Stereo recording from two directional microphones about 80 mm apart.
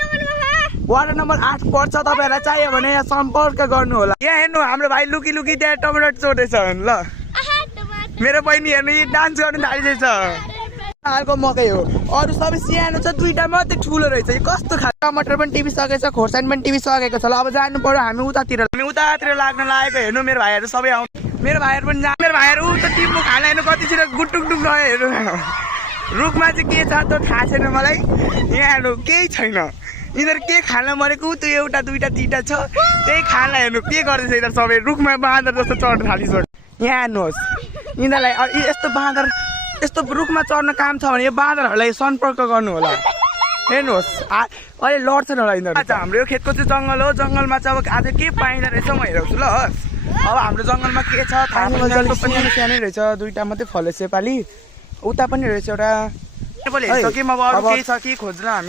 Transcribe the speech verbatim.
ward number आठ पर्छ तपाईहरुलाई चाहियो भने यहाँ सम्पर्क गर्नु होला यहाँ हेर्नु हाम्रो भाइ लुकी लुकी त्यहाँ टमाटर चोर्दैछ ल मेरो बहिनी हेर्नु यो डान्स गर्न थालिसकेछ हालको मकै हो अरु सबै सानो छ दुईटा मात्रै ठुलो रहेछ यो कस्तो खाले टमाटर पनि टिपी सकेछ खोर्सानी पनि टिपी सकेको छ ल अब जानु पर्यो हामी उतातिर हामी उतातिर लाग्न लागेको हेर्नु मेरो भाइहरु सबै आउँ मेरो भाइहरु पनि जा मेरो भाइहरु उता टिप्पो खाना हेर्नु कति छिटो गुटुक टुक रह्यो हेर्नु रुखमा चाहिँ के छ त थाहा छैन मलाई यहाँ हेर्नु केही छैन इधर के खाना मरेको त्यो एउटा दुईटा तीनटा छ त्यही खाना हेर्नु के गर्दैछ इधर सबै रुखमा बाँदर जस्तो चढ्न थालिसक्यो यहाँ हेर्नुहोस् यिनीहरूलाई यस्तो बाँदर यस्तो रुखमा चढ्न काम छ भने यो बाँदरहरूलाई सम्पर्क गर्नु होला हेर्नुहोस् अहिले लड्छन् होला यिनीहरू अच्छा हाम्रो यो खेतको चाहिँ जङ्गल हो जङ्गलमा चाहिँ अब आज के पाइँदो रहेछ म हेर्छु ल अब हाम्रो जङ्गलमा के छ थाहा पनि सानै रहेछ दुईटा मात्रै फलेछ योपालि उता पनि रहेछ एउटा हेरिसक्यौँ अब अरू केही छ कि खोज्न हामी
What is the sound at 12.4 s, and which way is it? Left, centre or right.
Speech, left.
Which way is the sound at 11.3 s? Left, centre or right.
Left.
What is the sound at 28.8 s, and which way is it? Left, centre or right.
Speech, left.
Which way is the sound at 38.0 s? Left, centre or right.
Centre.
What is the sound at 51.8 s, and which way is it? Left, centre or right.
Speech, left.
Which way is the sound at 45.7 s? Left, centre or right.
Left.